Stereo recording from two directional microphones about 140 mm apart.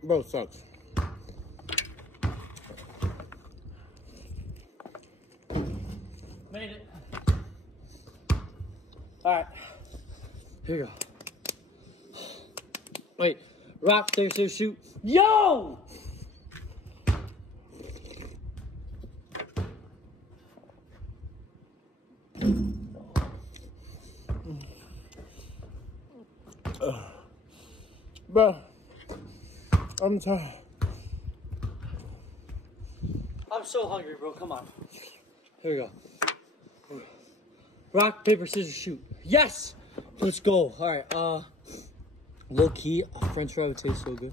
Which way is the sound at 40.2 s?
50° left (ahead or behind).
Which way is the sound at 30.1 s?
50° left (ahead or behind).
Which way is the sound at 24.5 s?
45° left (ahead or behind).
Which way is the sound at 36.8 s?
50° left (ahead or behind).